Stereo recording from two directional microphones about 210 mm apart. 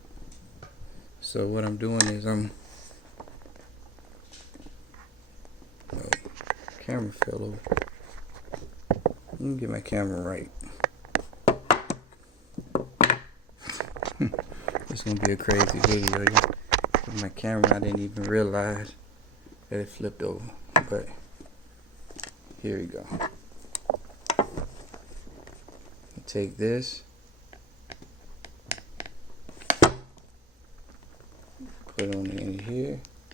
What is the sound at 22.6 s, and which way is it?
Speech, 10° right (ahead or behind).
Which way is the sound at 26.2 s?
15° right (ahead or behind).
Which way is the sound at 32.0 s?
5° right (ahead or behind).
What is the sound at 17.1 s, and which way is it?
Speech, centre (ahead or behind).